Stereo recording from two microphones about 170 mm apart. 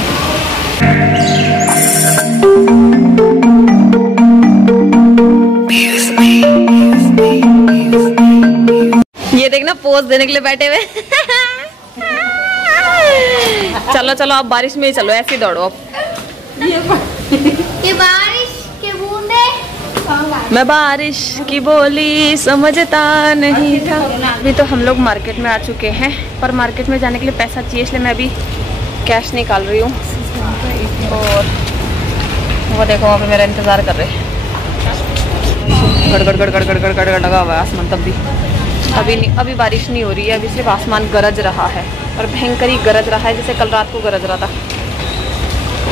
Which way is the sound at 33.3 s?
Centre (ahead or behind).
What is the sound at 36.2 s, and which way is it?
Speech, 5° right (ahead or behind).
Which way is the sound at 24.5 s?
5° right (ahead or behind).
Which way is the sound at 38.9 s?
5° right (ahead or behind).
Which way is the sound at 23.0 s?
5° right (ahead or behind).